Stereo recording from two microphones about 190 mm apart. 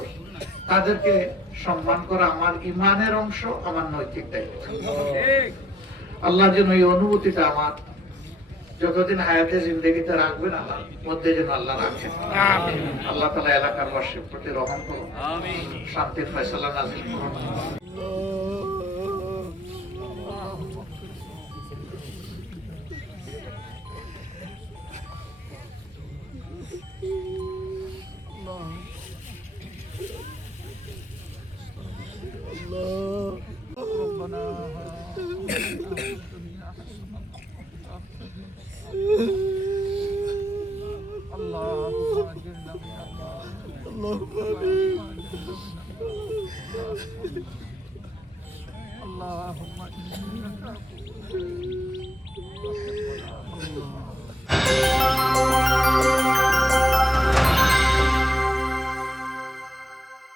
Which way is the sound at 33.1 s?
15° right (ahead or behind).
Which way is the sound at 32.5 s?
35° right (ahead or behind).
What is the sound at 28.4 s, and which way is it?
Music, 25° right (ahead or behind).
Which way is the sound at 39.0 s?
40° right (ahead or behind).